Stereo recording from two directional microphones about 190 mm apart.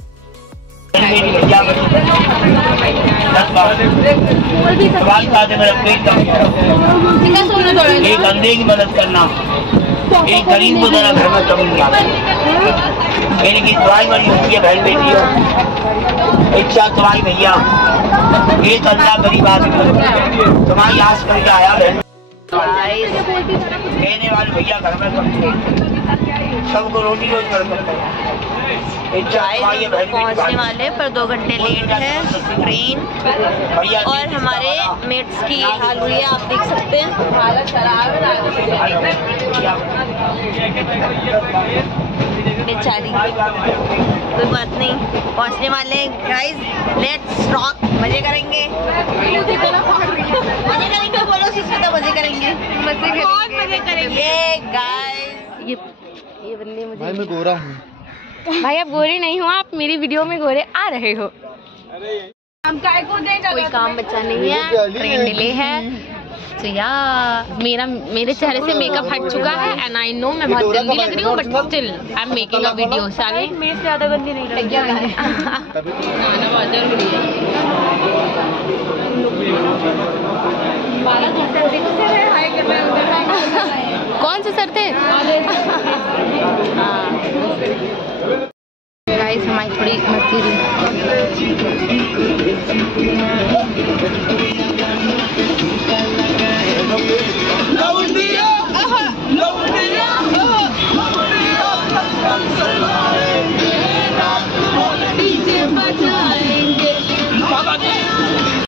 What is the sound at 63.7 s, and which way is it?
A woman's voice, 15° left (ahead or behind).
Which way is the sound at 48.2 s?
15° left (ahead or behind).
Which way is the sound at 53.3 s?
20° left (ahead or behind).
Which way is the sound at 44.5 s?
5° right (ahead or behind).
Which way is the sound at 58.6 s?
Centre (ahead or behind).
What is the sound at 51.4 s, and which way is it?
Speech, 45° left (ahead or behind).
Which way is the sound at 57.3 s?
50° right (ahead or behind).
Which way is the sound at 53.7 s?
Centre (ahead or behind).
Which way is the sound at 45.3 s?
10° right (ahead or behind).